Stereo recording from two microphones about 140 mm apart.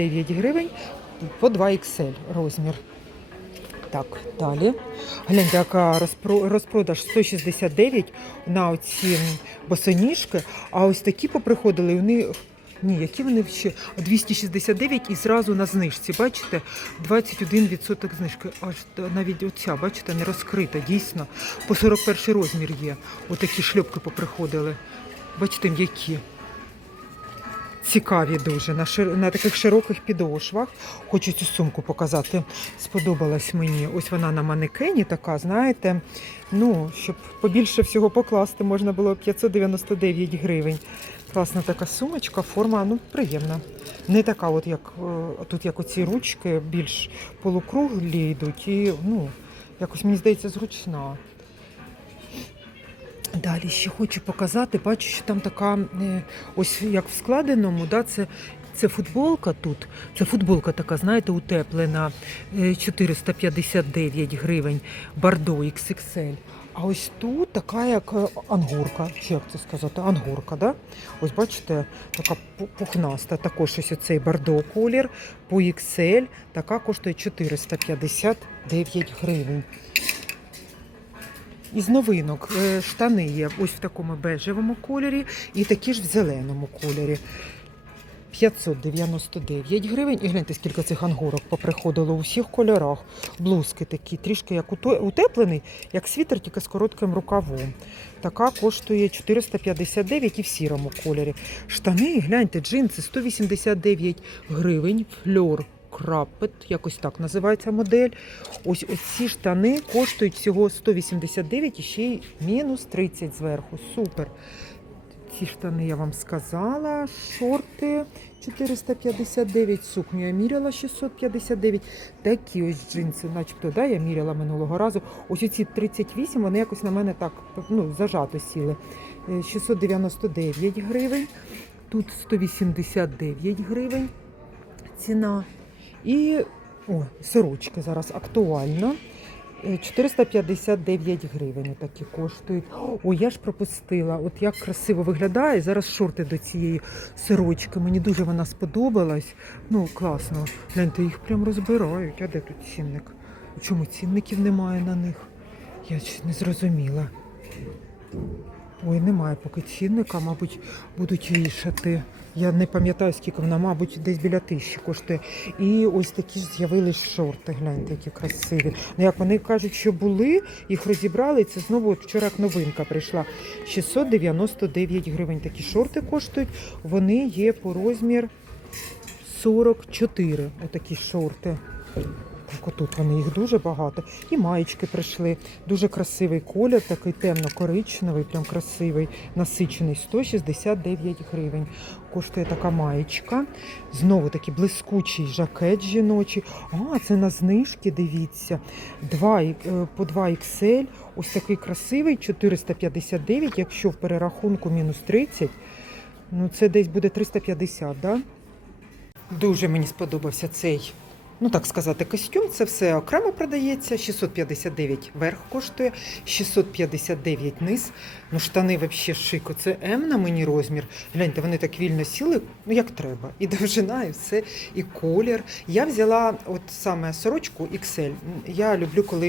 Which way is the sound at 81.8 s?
50° right (ahead or behind).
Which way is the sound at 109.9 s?
25° right (ahead or behind).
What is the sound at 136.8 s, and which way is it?
A woman's voice, 20° right (ahead or behind).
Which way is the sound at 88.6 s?
25° right (ahead or behind).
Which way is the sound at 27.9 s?
30° right (ahead or behind).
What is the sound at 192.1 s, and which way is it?
A woman's voice, 15° right (ahead or behind).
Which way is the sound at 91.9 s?
35° right (ahead or behind).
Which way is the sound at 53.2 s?
25° right (ahead or behind).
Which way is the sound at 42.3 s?
5° right (ahead or behind).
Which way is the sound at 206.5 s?
10° right (ahead or behind).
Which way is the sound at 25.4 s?
35° right (ahead or behind).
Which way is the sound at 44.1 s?
5° right (ahead or behind).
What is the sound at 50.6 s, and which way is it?
A woman's voice, 35° left (ahead or behind).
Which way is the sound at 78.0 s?
25° right (ahead or behind).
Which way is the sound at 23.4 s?
25° right (ahead or behind).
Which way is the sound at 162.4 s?
30° right (ahead or behind).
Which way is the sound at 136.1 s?
40° right (ahead or behind).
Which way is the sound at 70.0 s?
25° right (ahead or behind).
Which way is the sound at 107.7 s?
5° right (ahead or behind).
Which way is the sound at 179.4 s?
Centre (ahead or behind).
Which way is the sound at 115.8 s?
5° right (ahead or behind).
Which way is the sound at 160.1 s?
25° right (ahead or behind).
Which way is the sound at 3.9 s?
20° right (ahead or behind).